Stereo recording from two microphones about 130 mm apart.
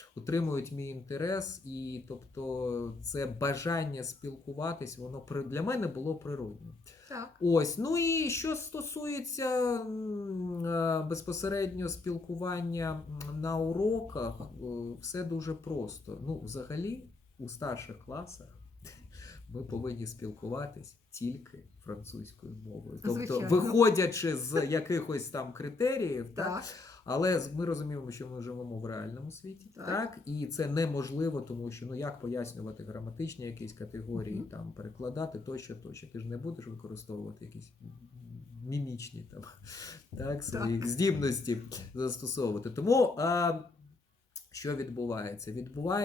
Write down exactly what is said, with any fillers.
утримують мій інтерес, і тобто це бажання спілкуватись, воно для мене було природним. Так. Ось, ну і що стосується безпосередньо спілкування на уроках, все дуже просто. Ну, взагалі, у старших класах ми повинні спілкуватись тільки французькою мовою. Тобто, звичайно, виходячи з якихось там критеріїв, так. так? Але ми розуміємо, що ми живемо в реальному світі, так, так? І це неможливо, тому що, ну, як пояснювати граматичні якісь категорії, mm-hmm. там, перекладати тощо, тощо. Ти ж не будеш використовувати якісь мімічні там, так, свої так. здібності застосовувати. Тому, а, що відбувається? Відбувається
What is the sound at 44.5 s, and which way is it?
Speech, 25° left (ahead or behind).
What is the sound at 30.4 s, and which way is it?
Speech, 25° left (ahead or behind).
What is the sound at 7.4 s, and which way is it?
Speech, 25° left (ahead or behind).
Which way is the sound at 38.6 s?
25° left (ahead or behind).